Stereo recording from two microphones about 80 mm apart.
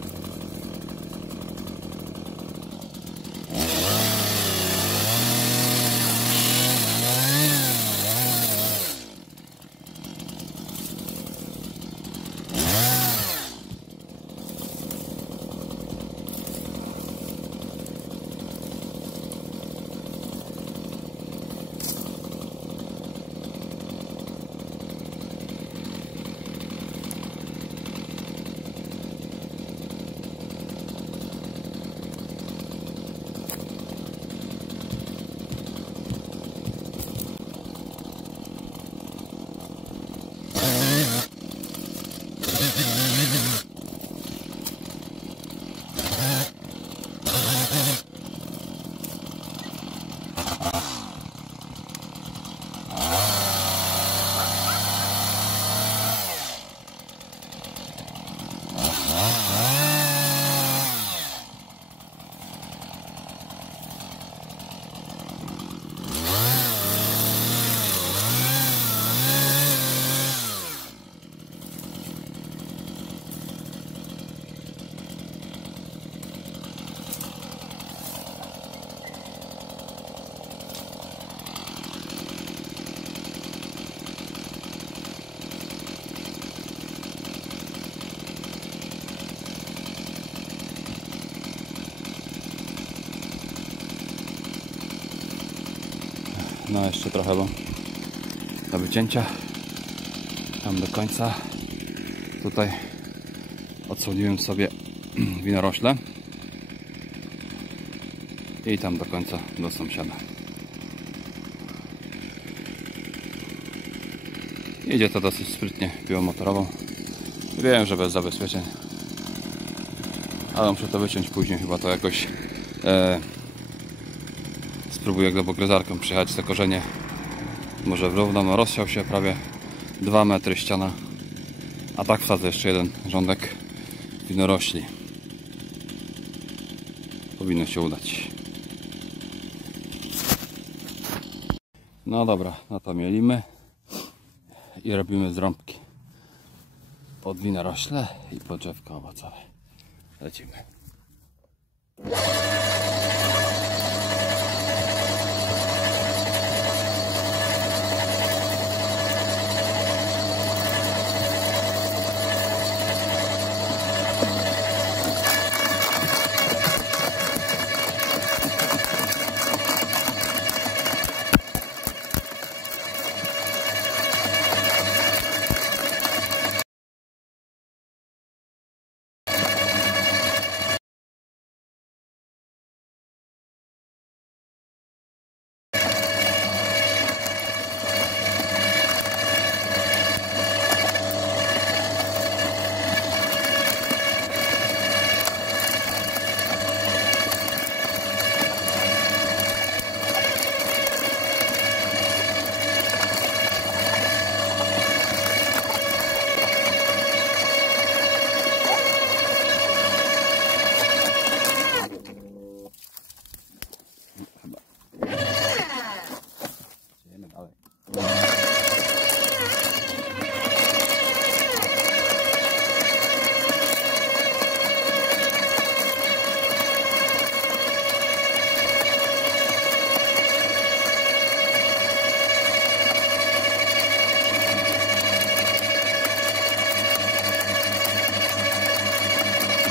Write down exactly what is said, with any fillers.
No jeszcze trochę bo do wycięcia. Tam do końca. Tutaj odsłoniłem sobie winorośle. I tam do końca do sąsiada. Idzie to dosyć sprytnie piłą motorową. Wiem, że bez zabezpieczeń. Ale muszę to wyciąć później. Chyba to jakoś e, spróbuję globogryzarką przyjechać te korzenie. Może w równo, no rozsiał się prawie dwa metry ściana. A tak wsadzę jeszcze jeden rządek winorośli. Powinno się udać. No dobra, no to mielimy i robimy zrąbki pod winorośle i pod drzewko owocowe. Lecimy.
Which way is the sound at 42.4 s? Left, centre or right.
Centre.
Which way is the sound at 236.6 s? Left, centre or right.
Left.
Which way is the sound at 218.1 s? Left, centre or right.
Left.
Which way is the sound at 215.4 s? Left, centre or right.
Left.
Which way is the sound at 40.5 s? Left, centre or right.
Centre.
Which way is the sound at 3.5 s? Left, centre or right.
Centre.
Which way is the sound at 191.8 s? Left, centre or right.
Left.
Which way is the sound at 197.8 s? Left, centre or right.
Left.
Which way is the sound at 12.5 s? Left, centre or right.
Centre.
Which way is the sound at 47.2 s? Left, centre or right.
Centre.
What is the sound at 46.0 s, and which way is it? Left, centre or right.
Motorcycle, centre.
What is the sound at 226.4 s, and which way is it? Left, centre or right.
Engine, left.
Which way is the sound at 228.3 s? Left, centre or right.
Left.